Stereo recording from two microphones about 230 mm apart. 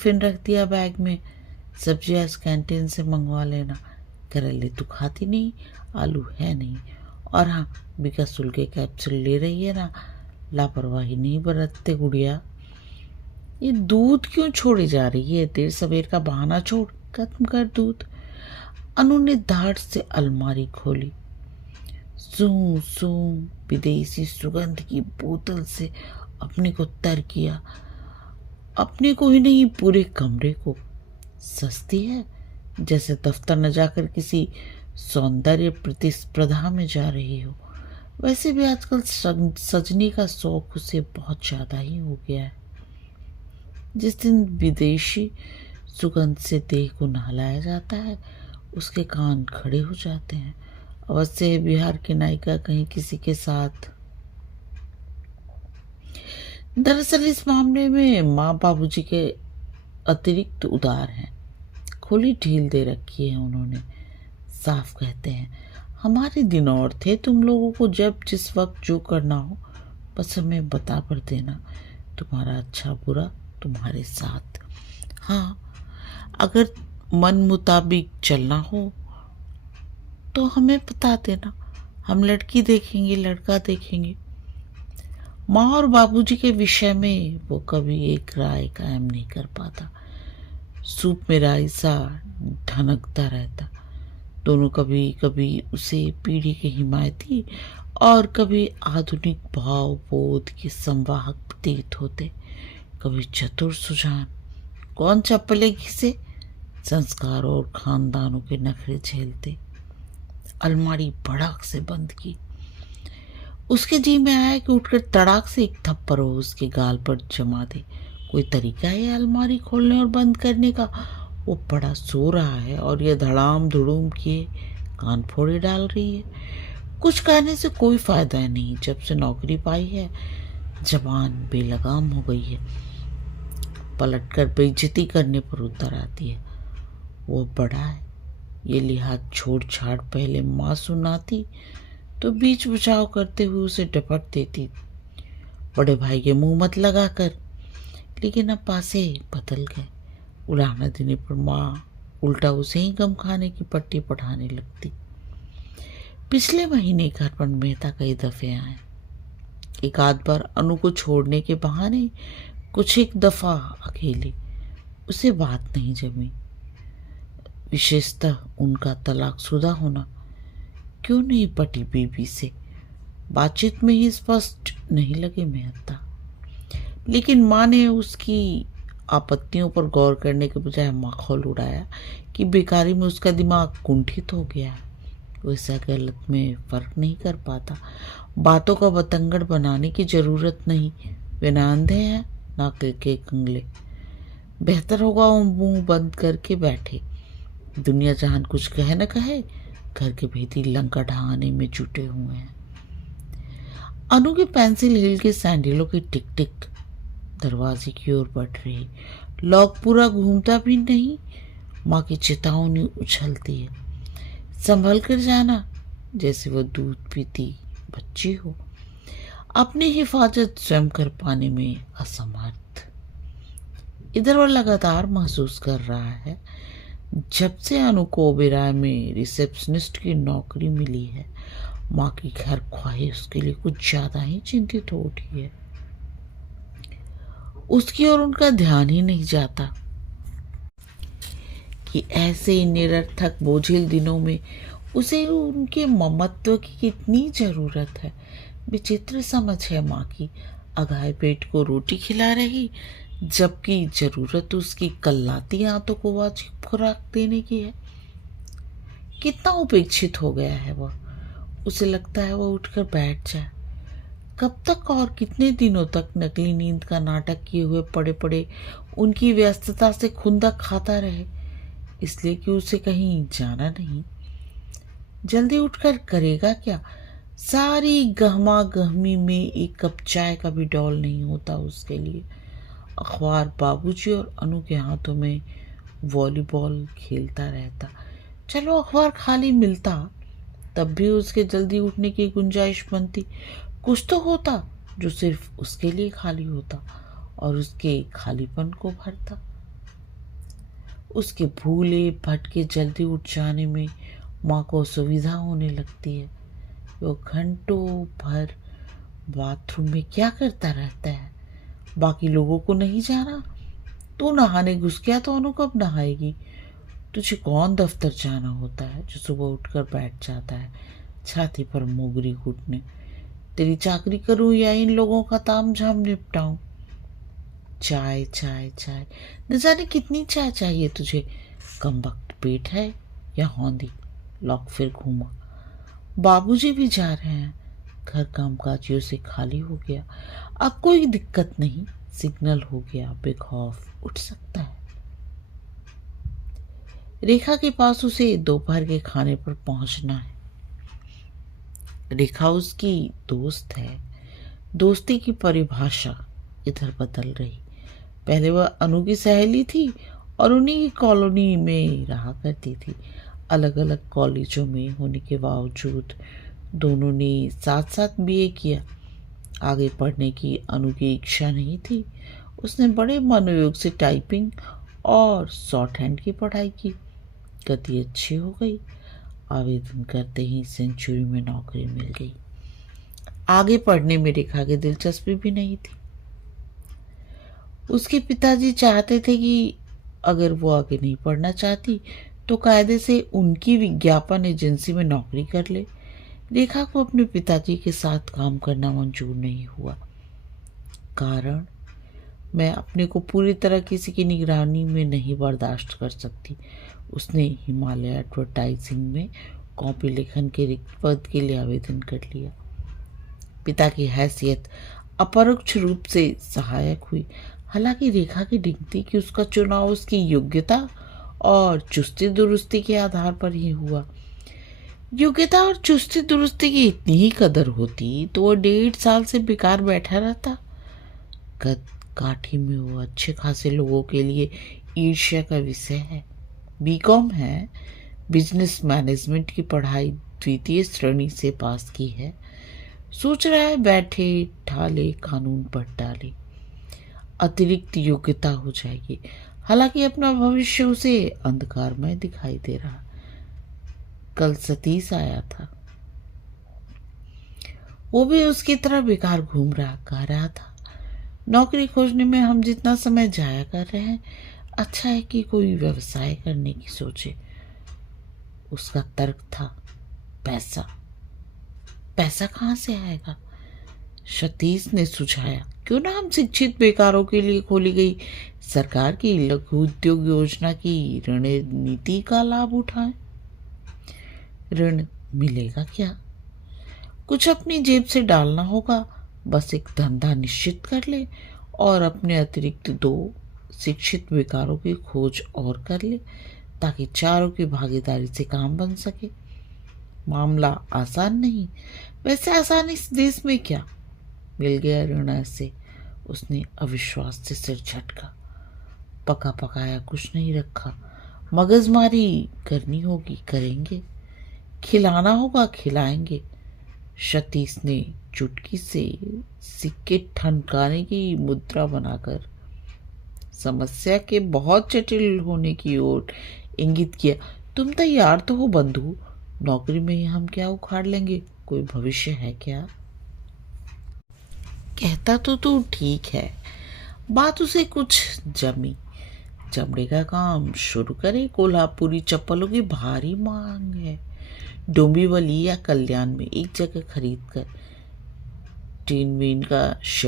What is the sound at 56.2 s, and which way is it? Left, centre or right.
Speech, right.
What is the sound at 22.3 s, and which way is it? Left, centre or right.
Speech, right.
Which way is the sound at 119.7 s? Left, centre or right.
Right.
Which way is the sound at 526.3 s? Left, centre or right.
Right.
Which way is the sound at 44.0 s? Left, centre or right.
Right.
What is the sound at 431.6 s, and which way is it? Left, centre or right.
Speech, right.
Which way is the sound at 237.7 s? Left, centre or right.
Right.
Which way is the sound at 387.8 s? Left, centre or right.
Right.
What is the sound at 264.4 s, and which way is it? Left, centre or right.
A woman's voice, right.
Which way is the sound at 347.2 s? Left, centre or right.
Right.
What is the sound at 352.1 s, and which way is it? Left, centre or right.
Speech, right.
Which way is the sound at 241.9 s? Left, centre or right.
Right.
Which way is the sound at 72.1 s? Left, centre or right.
Right.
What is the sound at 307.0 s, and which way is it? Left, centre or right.
Speech, right.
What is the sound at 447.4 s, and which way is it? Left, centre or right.
Speech, right.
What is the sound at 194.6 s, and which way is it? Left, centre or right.
Speech, right.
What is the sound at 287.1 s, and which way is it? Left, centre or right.
Speech, right.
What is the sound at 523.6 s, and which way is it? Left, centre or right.
A woman's voice, right.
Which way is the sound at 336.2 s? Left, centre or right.
Right.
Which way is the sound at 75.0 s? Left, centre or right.
Right.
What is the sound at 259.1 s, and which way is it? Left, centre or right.
Speech, right.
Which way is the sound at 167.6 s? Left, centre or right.
Right.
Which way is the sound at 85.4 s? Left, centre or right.
Right.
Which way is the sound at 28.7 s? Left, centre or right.
Right.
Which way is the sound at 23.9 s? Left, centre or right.
Right.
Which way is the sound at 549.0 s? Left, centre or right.
Right.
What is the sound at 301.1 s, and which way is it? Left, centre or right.
Speech, right.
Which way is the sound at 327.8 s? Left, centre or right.
Right.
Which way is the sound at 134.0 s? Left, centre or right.
Right.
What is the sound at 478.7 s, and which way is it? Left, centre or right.
A woman's voice, right.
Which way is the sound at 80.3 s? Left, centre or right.
Right.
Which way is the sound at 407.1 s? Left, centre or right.
Right.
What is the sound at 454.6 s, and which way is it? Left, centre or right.
Speech, right.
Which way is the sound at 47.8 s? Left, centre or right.
Right.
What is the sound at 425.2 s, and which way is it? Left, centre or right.
Speech, right.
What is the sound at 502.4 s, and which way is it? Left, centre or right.
A woman's voice, right.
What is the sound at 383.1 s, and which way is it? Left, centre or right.
Speech, right.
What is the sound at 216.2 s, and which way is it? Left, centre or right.
Speech, right.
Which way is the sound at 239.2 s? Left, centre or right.
Right.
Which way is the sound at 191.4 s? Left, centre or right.
Right.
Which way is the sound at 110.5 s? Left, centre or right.
Right.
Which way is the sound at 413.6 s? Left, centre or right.
Right.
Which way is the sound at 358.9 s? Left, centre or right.
Right.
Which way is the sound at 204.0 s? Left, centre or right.
Right.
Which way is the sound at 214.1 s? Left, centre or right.
Right.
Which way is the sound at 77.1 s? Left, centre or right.
Right.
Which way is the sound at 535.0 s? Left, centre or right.
Right.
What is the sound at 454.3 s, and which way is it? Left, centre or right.
Speech, right.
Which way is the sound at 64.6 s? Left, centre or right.
Right.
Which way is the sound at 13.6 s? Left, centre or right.
Right.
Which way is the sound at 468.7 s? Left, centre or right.
Right.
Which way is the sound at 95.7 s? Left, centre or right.
Right.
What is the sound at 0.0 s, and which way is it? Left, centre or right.
Speech, right.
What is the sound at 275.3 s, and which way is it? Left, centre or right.
A woman's voice, right.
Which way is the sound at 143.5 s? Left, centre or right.
Right.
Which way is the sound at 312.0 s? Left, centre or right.
Right.